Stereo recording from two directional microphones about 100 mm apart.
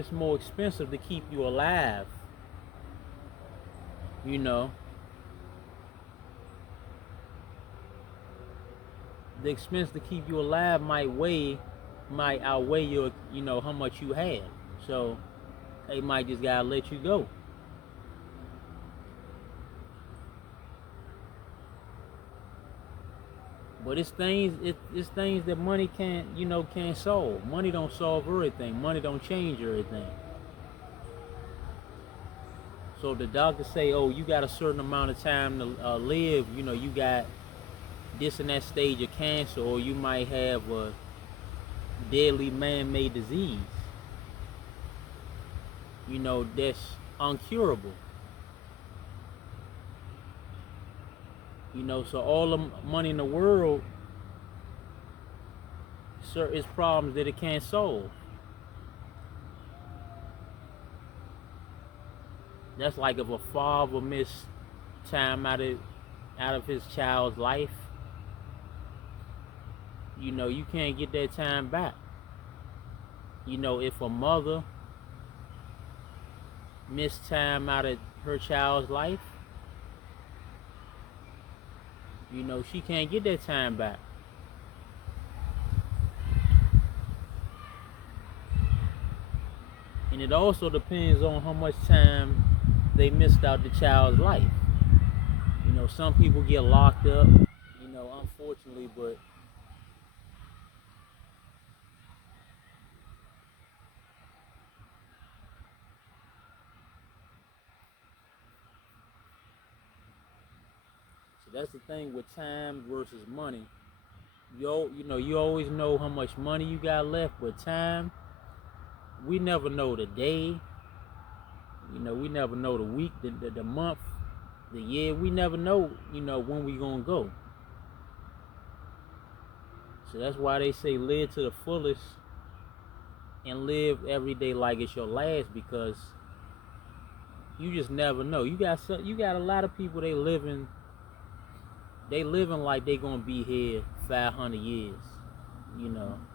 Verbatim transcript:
It's more expensive to keep you alive, you know. The expense to keep you alive might weigh, might outweigh your, you know, how much you have. So they might just gotta let you go. But it's things, it, it's things that money can't, you know, can't solve. Money don't solve everything. Money don't change everything. So if the doctor say, oh, you got a certain amount of time to uh, live, you know, you got this and that stage of cancer, or you might have a deadly man-made disease, you know, that's uncurable. You know, so all the money in the world, sir, is problems that it can't solve. That's like if a father missed time out of out of his child's life. You know, you can't get that time back. You know, if a mother missed time out of her child's life, you know, she can't get that time back. And it also depends on how much time they missed out the child's life. You know, some people get locked up, you know, unfortunately, but that's the thing with time versus money. You, you know, you always know how much money you got left, but time, we never know the day. You know, we never know the week, the, the, the month, the year. We never know, you know, when we gonna go. So that's why they say live to the fullest and live every day like it's your last, because you just never know. You got some, you got a lot of people, they living They living like they gonna be here five hundred years, you know.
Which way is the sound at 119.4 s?
45° left (ahead or behind).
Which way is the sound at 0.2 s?
40° left (ahead or behind).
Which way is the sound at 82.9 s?
45° left (ahead or behind).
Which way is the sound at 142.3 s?
45° left (ahead or behind).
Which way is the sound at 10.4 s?
50° left (ahead or behind).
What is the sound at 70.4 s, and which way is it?
Speech, 40° left (ahead or behind).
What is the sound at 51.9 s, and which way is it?
Speech, 40° left (ahead or behind).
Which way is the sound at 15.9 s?
45° left (ahead or behind).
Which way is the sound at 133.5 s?
45° left (ahead or behind).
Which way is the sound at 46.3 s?
40° left (ahead or behind).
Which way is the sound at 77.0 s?
45° left (ahead or behind).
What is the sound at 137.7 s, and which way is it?
Speech, 45° left (ahead or behind).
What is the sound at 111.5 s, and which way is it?
Speech, 45° left (ahead or behind).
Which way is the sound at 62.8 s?
45° left (ahead or behind).